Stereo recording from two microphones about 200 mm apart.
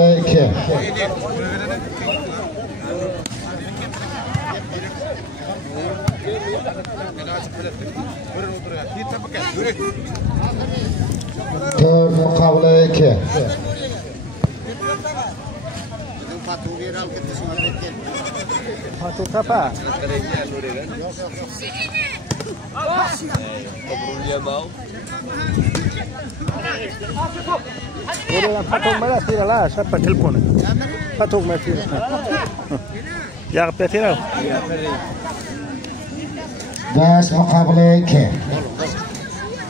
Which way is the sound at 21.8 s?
55° right (ahead or behind).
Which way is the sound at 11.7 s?
45° left (ahead or behind).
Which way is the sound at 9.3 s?
60° left (ahead or behind).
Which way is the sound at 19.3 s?
20° right (ahead or behind).